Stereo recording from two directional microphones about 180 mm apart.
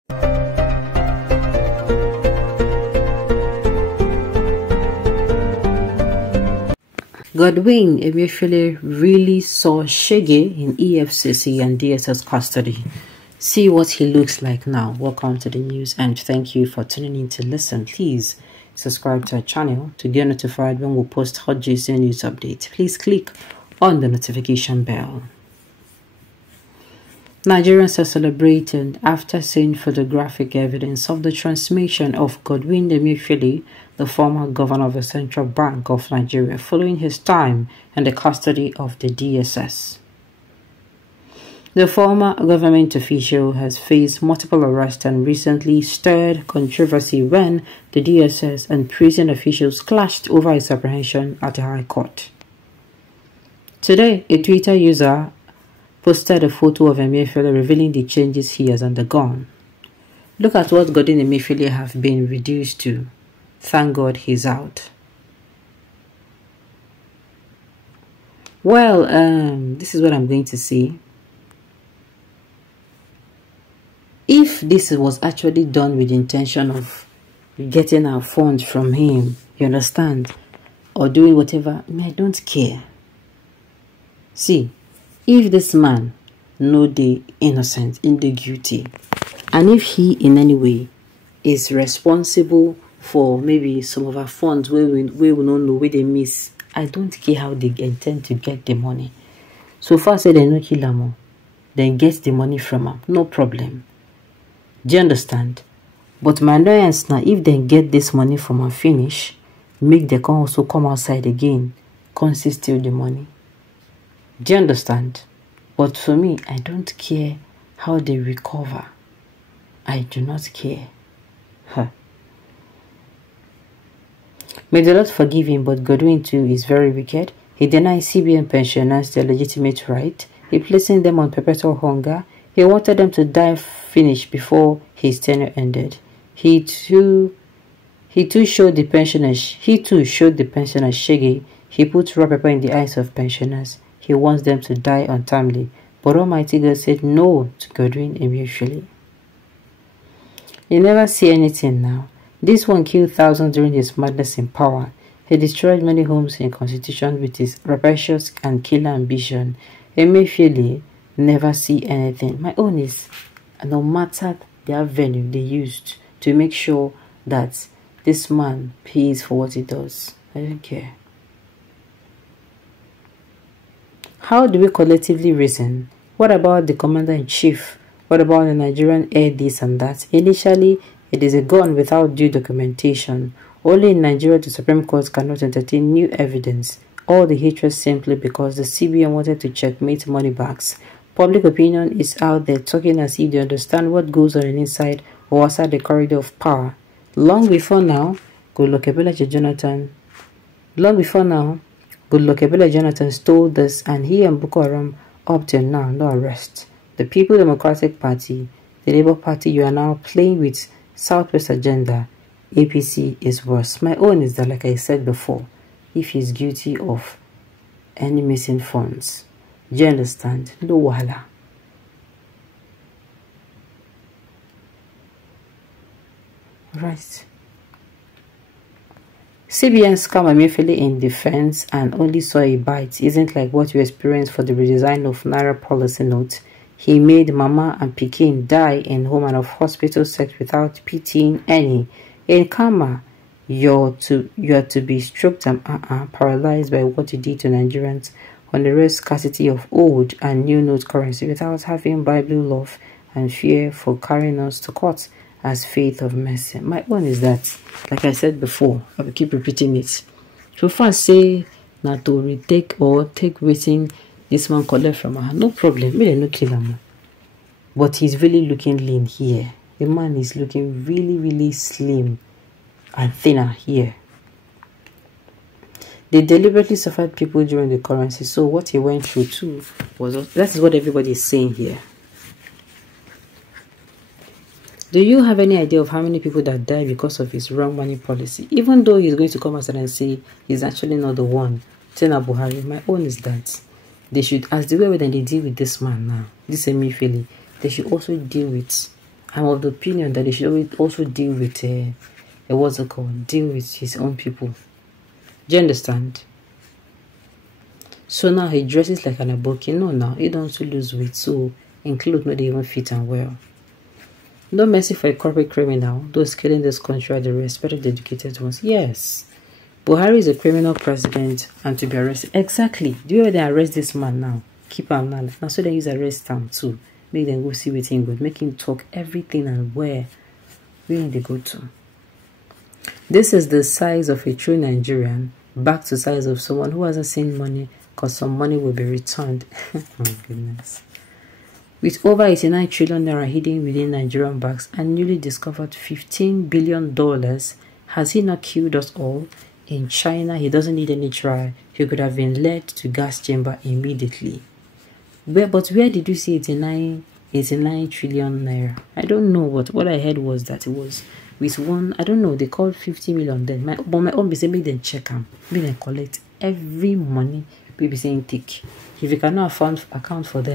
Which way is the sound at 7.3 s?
10° left (ahead or behind).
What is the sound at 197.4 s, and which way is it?
Speech, 45° left (ahead or behind).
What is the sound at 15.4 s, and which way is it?
Speech, centre (ahead or behind).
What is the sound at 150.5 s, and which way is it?
Speech, 15° left (ahead or behind).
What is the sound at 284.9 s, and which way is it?
Speech, 25° left (ahead or behind).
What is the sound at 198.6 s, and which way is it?
Speech, 20° left (ahead or behind).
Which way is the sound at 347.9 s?
20° left (ahead or behind).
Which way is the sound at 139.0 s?
10° left (ahead or behind).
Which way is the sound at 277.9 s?
15° left (ahead or behind).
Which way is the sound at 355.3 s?
20° left (ahead or behind).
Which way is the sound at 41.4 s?
5° left (ahead or behind).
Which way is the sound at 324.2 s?
5° left (ahead or behind).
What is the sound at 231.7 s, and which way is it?
Speech, 15° left (ahead or behind).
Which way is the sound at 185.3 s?
10° left (ahead or behind).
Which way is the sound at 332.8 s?
15° left (ahead or behind).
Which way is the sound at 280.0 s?
5° left (ahead or behind).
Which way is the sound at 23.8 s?
Centre (ahead or behind).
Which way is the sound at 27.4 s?
5° left (ahead or behind).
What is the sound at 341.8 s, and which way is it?
Speech, 20° left (ahead or behind).